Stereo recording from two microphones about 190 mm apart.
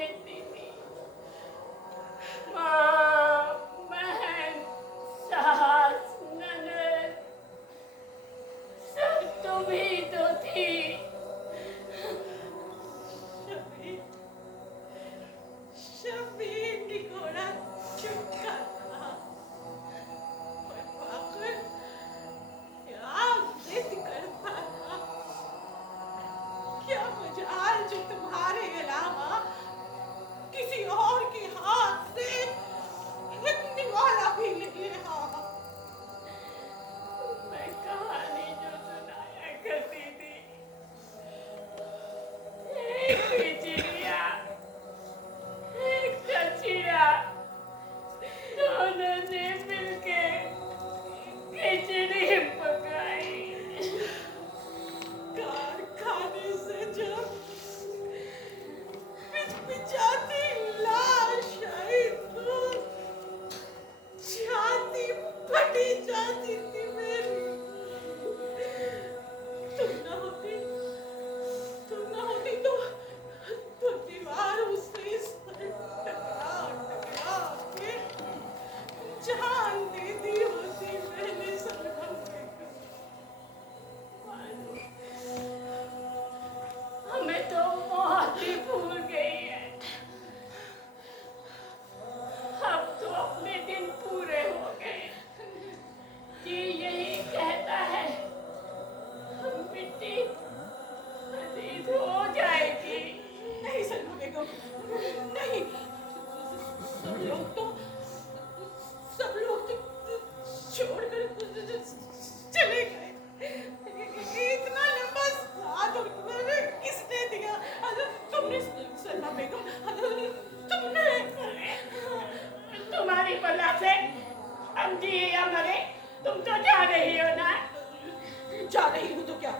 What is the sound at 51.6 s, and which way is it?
Chatter, centre (ahead or behind).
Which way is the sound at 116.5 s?
Centre (ahead or behind).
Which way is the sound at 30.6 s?
5° left (ahead or behind).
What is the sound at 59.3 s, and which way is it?
Music, centre (ahead or behind).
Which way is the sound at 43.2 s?
60° right (ahead or behind).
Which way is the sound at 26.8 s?
Centre (ahead or behind).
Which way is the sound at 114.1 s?
Centre (ahead or behind).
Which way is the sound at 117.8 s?
Centre (ahead or behind).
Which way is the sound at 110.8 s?
5° left (ahead or behind).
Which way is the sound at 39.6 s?
Centre (ahead or behind).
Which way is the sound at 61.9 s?
5° left (ahead or behind).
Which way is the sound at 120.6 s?
Centre (ahead or behind).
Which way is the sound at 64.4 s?
Centre (ahead or behind).